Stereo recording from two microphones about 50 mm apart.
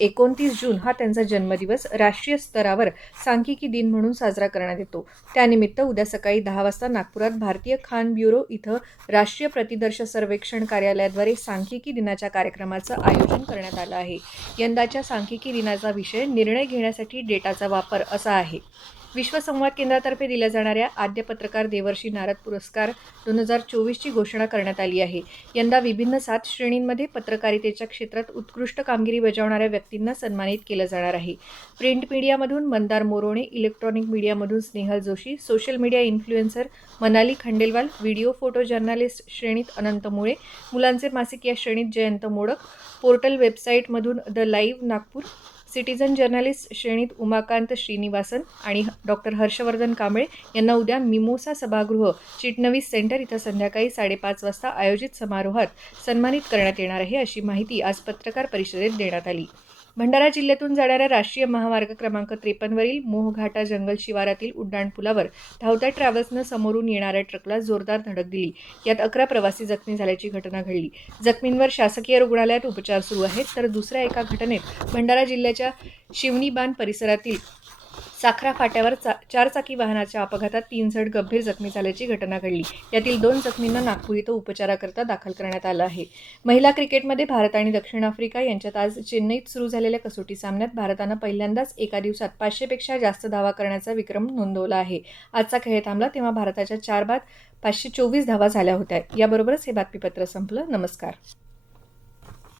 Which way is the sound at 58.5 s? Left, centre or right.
Centre.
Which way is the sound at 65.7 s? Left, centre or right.
Centre.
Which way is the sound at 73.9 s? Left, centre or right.
Centre.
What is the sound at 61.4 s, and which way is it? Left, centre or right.
A woman's voice, centre.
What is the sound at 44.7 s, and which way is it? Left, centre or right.
A woman's voice, centre.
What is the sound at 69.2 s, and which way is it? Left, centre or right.
Speech, centre.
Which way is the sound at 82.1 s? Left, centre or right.
Centre.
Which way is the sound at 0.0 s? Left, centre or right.
Centre.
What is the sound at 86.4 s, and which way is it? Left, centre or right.
A woman's voice, centre.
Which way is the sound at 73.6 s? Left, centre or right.
Centre.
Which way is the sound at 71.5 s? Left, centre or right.
Centre.